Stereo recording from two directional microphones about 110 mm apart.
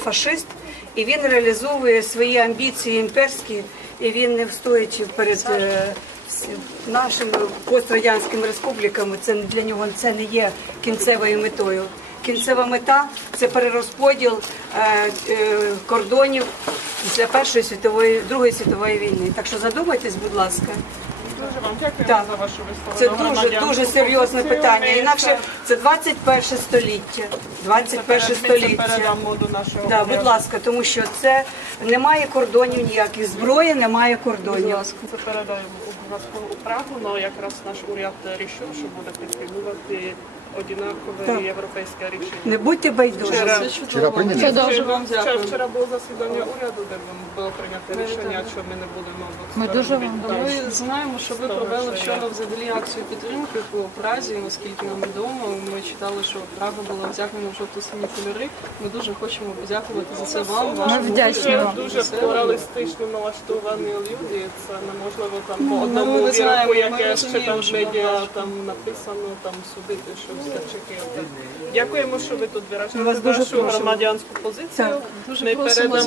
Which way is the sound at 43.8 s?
30° right (ahead or behind).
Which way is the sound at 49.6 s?
25° right (ahead or behind).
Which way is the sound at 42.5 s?
25° right (ahead or behind).